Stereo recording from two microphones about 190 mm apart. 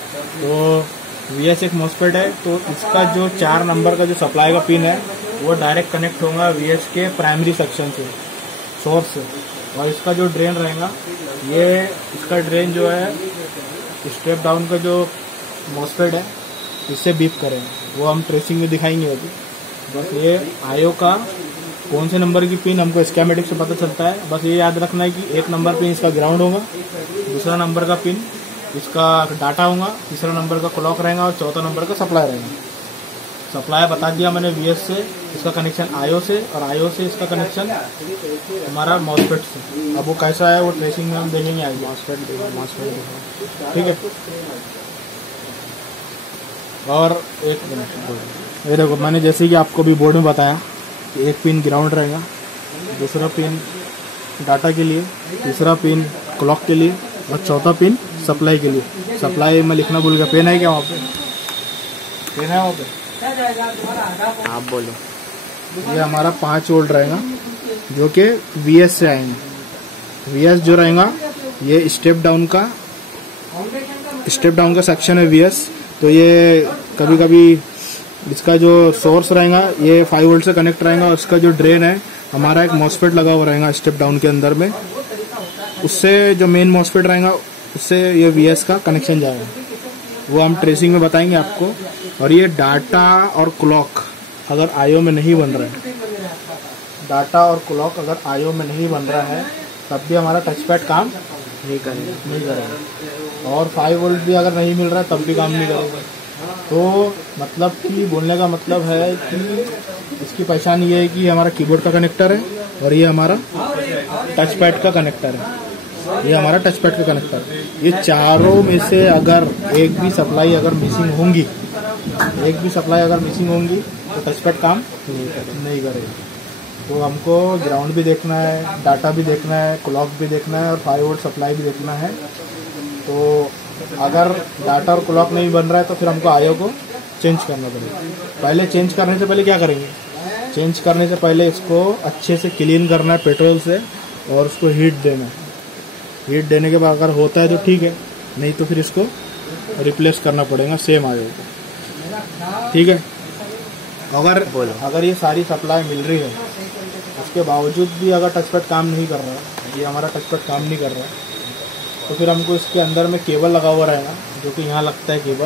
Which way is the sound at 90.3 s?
60° left (ahead or behind).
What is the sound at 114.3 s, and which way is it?
Speech, 50° left (ahead or behind).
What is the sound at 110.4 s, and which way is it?
Speech, 35° left (ahead or behind).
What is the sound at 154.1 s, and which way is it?
Speech, 65° left (ahead or behind).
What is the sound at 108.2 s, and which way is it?
Speech, 25° left (ahead or behind).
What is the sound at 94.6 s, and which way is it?
Speech, 50° left (ahead or behind).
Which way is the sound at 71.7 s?
50° left (ahead or behind).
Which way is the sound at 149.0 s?
55° left (ahead or behind).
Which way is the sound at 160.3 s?
30° left (ahead or behind).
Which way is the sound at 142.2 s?
45° left (ahead or behind).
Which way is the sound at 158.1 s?
25° left (ahead or behind).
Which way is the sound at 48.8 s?
20° left (ahead or behind).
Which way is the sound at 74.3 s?
60° left (ahead or behind).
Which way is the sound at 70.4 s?
40° left (ahead or behind).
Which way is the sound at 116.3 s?
50° left (ahead or behind).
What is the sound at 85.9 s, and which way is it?
Speech, 60° left (ahead or behind).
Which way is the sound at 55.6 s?
20° left (ahead or behind).